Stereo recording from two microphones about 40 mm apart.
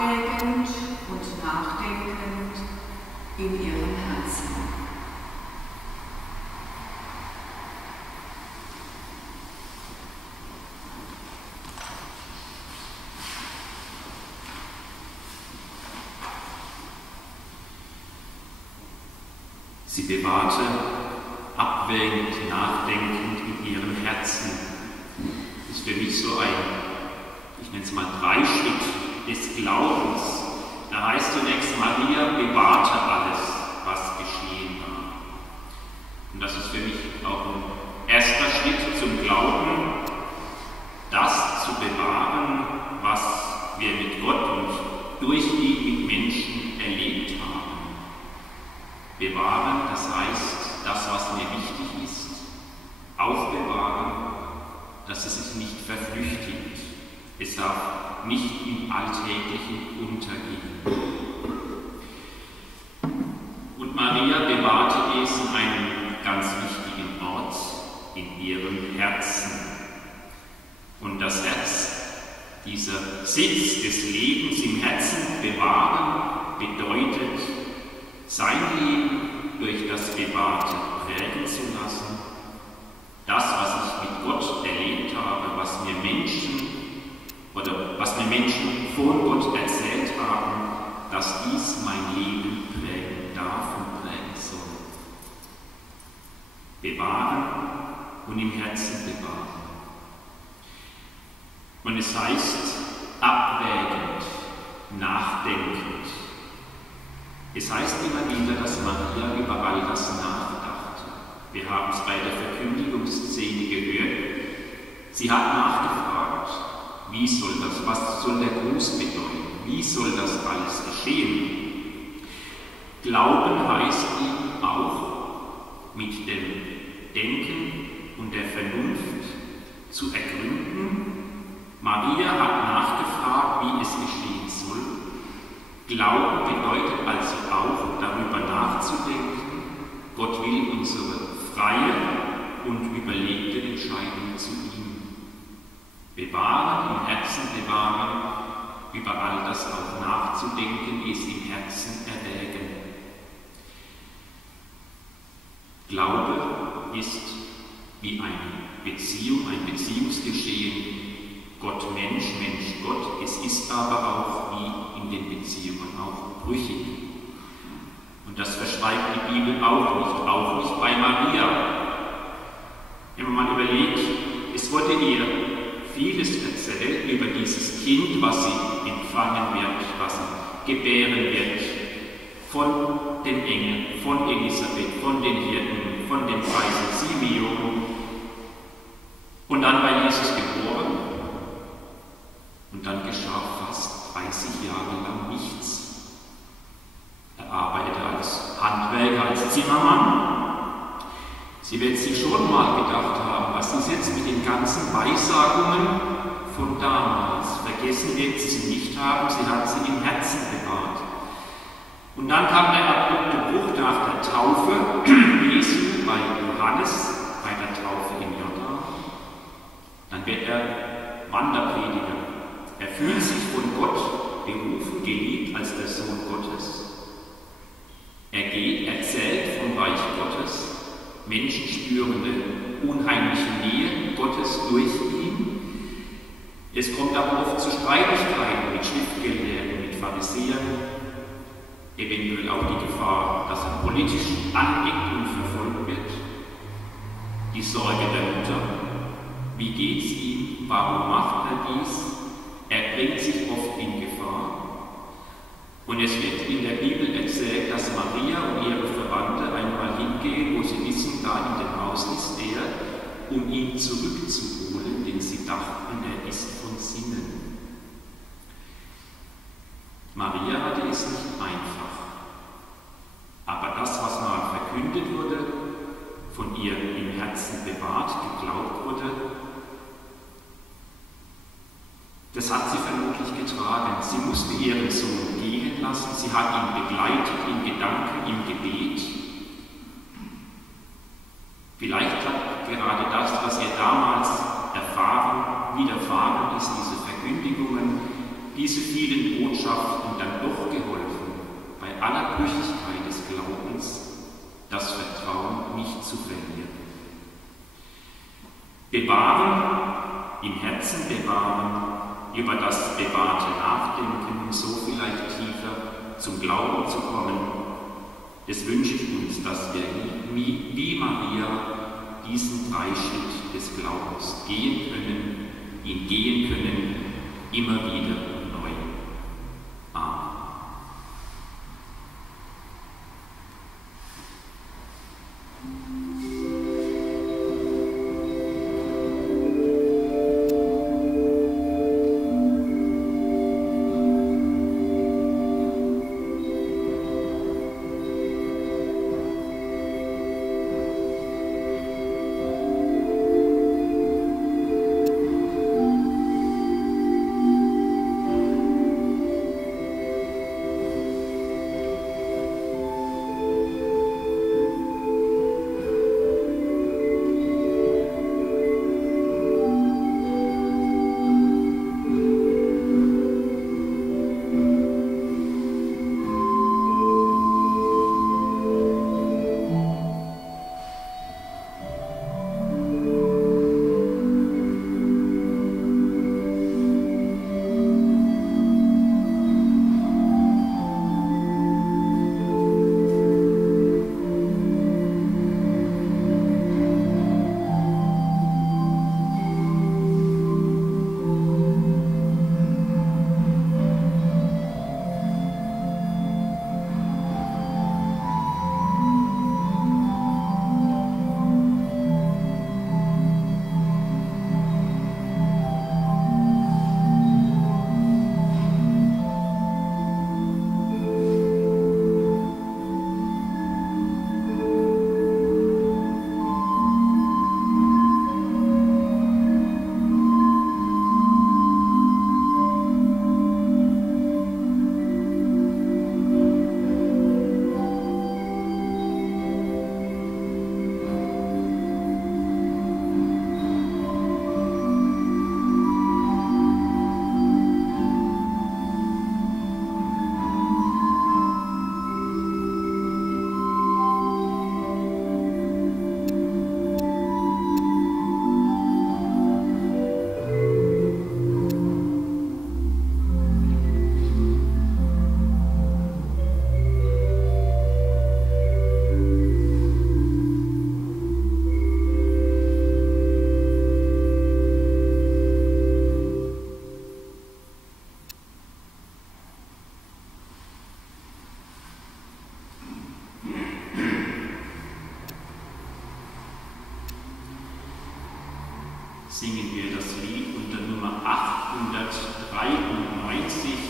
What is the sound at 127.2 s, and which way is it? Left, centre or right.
Music, centre.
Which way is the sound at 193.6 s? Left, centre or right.
Centre.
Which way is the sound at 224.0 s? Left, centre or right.
Centre.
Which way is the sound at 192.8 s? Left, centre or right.
Centre.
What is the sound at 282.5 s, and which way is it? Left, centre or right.
A man's voice, centre.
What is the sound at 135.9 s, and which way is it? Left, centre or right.
A man's voice, centre.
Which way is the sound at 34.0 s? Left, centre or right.
Centre.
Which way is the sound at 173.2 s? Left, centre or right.
Centre.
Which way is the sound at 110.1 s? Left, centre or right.
Centre.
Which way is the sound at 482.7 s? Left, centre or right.
Centre.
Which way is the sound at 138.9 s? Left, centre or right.
Centre.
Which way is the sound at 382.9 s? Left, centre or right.
Centre.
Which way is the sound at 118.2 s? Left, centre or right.
Centre.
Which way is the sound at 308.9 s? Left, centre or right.
Centre.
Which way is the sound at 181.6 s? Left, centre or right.
Centre.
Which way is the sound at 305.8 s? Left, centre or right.
Centre.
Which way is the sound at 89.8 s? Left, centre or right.
Centre.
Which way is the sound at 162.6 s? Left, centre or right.
Centre.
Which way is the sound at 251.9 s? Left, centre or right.
Centre.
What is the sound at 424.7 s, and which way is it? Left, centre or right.
Music, centre.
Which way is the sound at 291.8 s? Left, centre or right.
Centre.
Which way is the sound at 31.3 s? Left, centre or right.
Centre.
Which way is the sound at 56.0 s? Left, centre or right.
Centre.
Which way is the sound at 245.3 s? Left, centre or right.
Centre.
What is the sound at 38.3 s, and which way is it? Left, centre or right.
Music, centre.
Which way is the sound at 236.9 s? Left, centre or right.
Centre.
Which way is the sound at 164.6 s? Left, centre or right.
Centre.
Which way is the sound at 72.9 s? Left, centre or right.
Centre.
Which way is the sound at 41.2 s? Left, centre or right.
Centre.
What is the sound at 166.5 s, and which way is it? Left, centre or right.
A man's voice, centre.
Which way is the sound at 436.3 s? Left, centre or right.
Centre.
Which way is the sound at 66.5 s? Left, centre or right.
Centre.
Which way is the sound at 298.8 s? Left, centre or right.
Centre.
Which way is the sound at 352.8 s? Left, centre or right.
Centre.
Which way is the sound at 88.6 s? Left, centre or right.
Centre.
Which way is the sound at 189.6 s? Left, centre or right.
Centre.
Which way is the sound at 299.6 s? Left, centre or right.
Centre.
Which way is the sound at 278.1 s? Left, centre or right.
Centre.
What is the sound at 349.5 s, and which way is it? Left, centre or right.
Music, centre.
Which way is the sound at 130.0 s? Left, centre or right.
Centre.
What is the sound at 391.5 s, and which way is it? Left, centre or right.
Music, centre.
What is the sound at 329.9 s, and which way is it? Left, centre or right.
Dog, centre.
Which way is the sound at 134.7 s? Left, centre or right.
Centre.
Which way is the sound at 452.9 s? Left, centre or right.
Centre.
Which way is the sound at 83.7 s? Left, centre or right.
Centre.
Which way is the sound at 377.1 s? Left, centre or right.
Centre.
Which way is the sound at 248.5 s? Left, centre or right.
Centre.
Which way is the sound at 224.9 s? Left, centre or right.
Centre.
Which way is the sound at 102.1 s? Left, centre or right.
Centre.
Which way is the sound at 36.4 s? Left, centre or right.
Centre.